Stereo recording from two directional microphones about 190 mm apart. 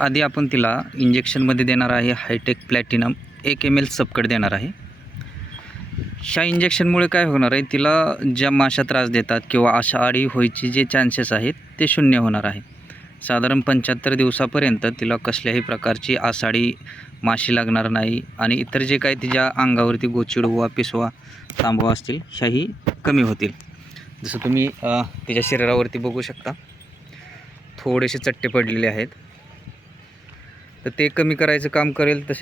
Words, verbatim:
आधी आपण तिला इंजेक्शनमध्ये देणार आहे हायटेक प्लॅटिनम एक एम एल सबकट देणार आहे. ह्या इंजेक्शनमुळे काय होणार आहे, तिला ज्या माशा त्रास देतात किंवा अशा आळी व्हायची जे चान्सेस आहेत ते शून्य होणार आहे. साधारण पंच्याहत्तर दिवसापर्यंत तिला कसल्याही प्रकारची आसाडी माशी लागणार नाही आणि इतर जे काही तिच्या अंगावरती गोचिडवा पिसवा तांबवा असतील ह्याही कमी होतील. जसं तुम्ही तिच्या शरीरावरती बघू शकता थोडेसे चट्टे पडलेले आहेत, तर ते कमी करायचं काम करेल. तसे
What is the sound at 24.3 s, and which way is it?
Speech, 10° right (ahead or behind).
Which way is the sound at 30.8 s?
5° left (ahead or behind).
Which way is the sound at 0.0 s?
5° left (ahead or behind).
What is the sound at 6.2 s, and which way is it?
Speech, 5° left (ahead or behind).